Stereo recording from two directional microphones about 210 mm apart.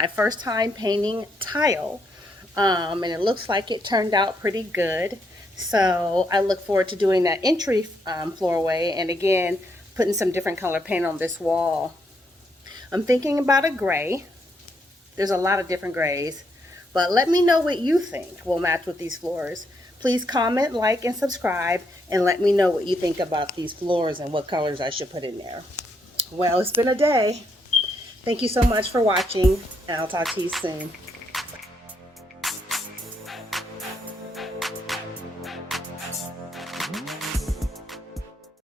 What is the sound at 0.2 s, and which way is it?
A woman's voice, 15° right (ahead or behind).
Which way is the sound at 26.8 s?
25° right (ahead or behind).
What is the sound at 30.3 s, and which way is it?
Speech, centre (ahead or behind).